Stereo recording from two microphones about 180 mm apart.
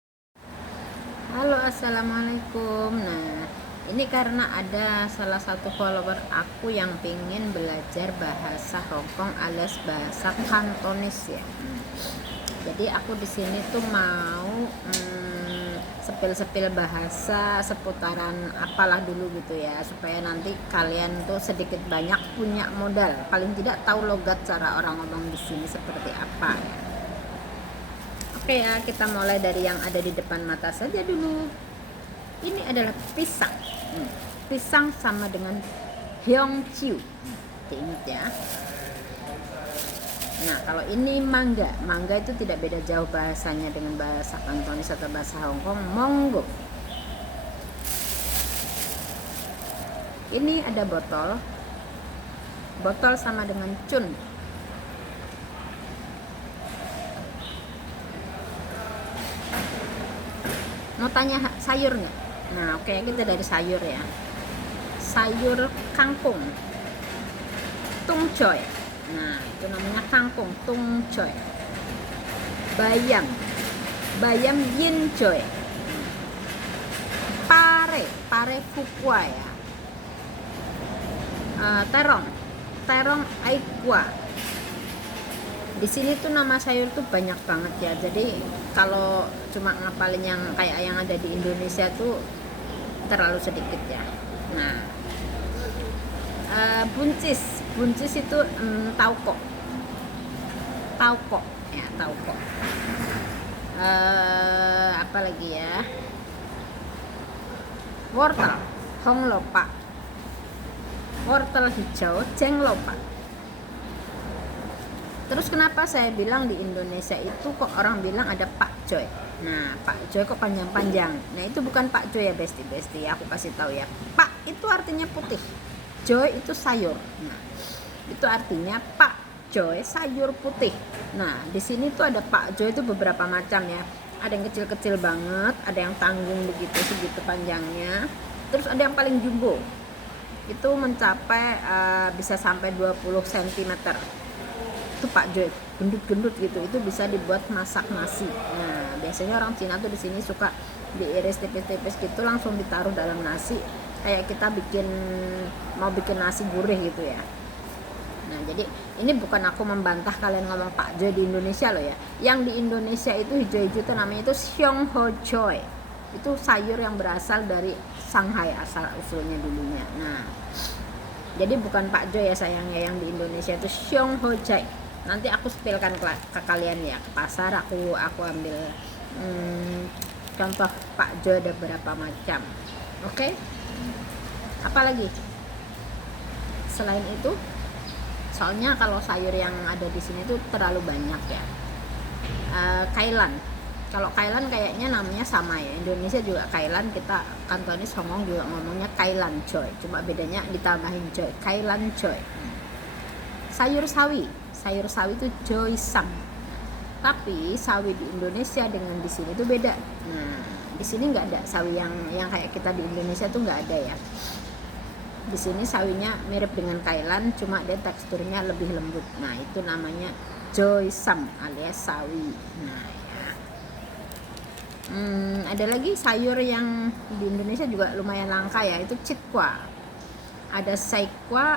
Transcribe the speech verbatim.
Halo, assalamualaikum. Nah, ini karena ada salah satu follower aku yang pengen belajar bahasa Hongkong alias bahasa Kantonis ya. Jadi aku di sini tuh mau hmm, sepil-sepil bahasa seputaran apalah dulu gitu ya, supaya nanti kalian tuh sedikit banyak punya modal, paling tidak tahu logat cara orang ngomong di sini seperti apa ya. Oke ya, kita mulai dari yang ada di depan mata saja dulu. Ini adalah pisang. Hmm. Pisang sama dengan Hyongchiu. Diingat ya. Nah, kalau ini mangga. Mangga itu tidak beda jauh bahasanya dengan bahasa Kantonis atau bahasa Hongkong. Monggo. Ini ada botol. Botol sama dengan cun. Mau tanya sayur nggak? Nah, oke, okay, kita dari sayur ya. Sayur kangkung, tungcoy. Nah, itu namanya kangkung, tungcoy. Bayam, bayam yincoy. Pare, pare fukwa ya. Uh, terong, terong aikwa. Di sini tuh nama sayur tuh banyak banget ya. Jadi kalau cuma ngapalin yang kayak yang ada di Indonesia tuh terlalu sedikit ya. Nah, uh, buncis, buncis itu um, tauko, tauko ya, tauko. Uh, apa lagi ya? Wortel, honglopa, wortel hijau, jenglopa. Terus kenapa saya bilang di Indonesia itu kok orang bilang ada pakcoy? Nah, pakcoy kok panjang-panjang. Nah, itu bukan pakcoy ya, besti-besti. Aku kasih tahu ya. Pak itu artinya putih. Joy itu sayur. Nah, itu artinya pakcoy sayur putih. Nah, di sini tuh ada pakcoy itu beberapa macam ya. Ada yang kecil-kecil banget, ada yang tanggung begitu segitu panjangnya. Terus ada yang paling jumbo. Itu mencapai uh, bisa sampai dua puluh sentimeter. Itu pakcoy, gendut-gendut gitu, itu bisa dibuat masak nasi. Nah, biasanya orang Cina tuh di sini suka diiris tipis-tipis gitu, langsung ditaruh dalam nasi, kayak kita bikin mau bikin nasi gurih gitu ya. Nah, jadi ini bukan aku membantah kalian ngomong pakcoy di Indonesia loh ya. Yang di Indonesia itu hijau-hijau itu namanya itu Xionghochoy. Itu sayur yang berasal dari Shanghai asal usulnya dulunya. Nah, jadi bukan pakcoy ya sayangnya, yang di Indonesia itu Xionghochoy. Nanti aku spilkan ke, ke kalian ya, ke pasar aku aku ambil hmm, contoh pakcoy ada berapa macam. Oke, okay? Apalagi selain itu, soalnya kalau sayur yang ada di sini tuh terlalu banyak ya. uh, Kailan, kalau kailan kayaknya namanya sama ya, Indonesia juga kailan, kita Kantonis Hongkong juga ngomongnya kailan coy, cuma bedanya ditambahin coy, kailan coy. Sayur sawi, sayur sawi itu joisang. Tapi sawi di Indonesia dengan di sini tuh beda. Nah, di sini nggak ada sawi yang yang kayak kita di Indonesia tuh nggak ada ya. Di sini sawinya mirip dengan kailan, cuma dia teksturnya lebih lembut. Nah, itu namanya joisang alias sawi. Nah, ya. Hmm, ada lagi sayur yang di Indonesia juga lumayan langka ya, itu cikwa. Ada saikwa,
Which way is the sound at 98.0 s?
15° left (ahead or behind).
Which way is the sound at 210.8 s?
15° left (ahead or behind).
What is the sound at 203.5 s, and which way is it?
A woman's voice, 15° left (ahead or behind).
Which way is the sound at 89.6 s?
20° left (ahead or behind).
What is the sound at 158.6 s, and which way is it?
Speech, 15° left (ahead or behind).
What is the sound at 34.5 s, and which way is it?
Speech, 20° left (ahead or behind).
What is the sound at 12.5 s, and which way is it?
Speech, 20° left (ahead or behind).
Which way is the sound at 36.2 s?
15° left (ahead or behind).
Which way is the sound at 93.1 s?
20° left (ahead or behind).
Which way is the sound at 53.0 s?
15° left (ahead or behind).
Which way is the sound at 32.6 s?
15° left (ahead or behind).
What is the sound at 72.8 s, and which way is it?
A woman's voice, 15° left (ahead or behind).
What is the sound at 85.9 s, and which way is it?
Speech, 20° left (ahead or behind).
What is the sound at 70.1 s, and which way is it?
Speech, 20° left (ahead or behind).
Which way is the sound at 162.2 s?
15° left (ahead or behind).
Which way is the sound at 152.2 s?
15° left (ahead or behind).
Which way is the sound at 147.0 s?
15° left (ahead or behind).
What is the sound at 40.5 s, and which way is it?
Speech, 20° left (ahead or behind).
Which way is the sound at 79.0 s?
15° left (ahead or behind).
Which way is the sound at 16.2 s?
20° left (ahead or behind).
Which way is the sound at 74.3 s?
15° left (ahead or behind).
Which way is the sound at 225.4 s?
15° left (ahead or behind).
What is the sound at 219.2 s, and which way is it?
A woman's voice, 15° left (ahead or behind).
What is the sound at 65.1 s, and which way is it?
A woman's voice, 20° left (ahead or behind).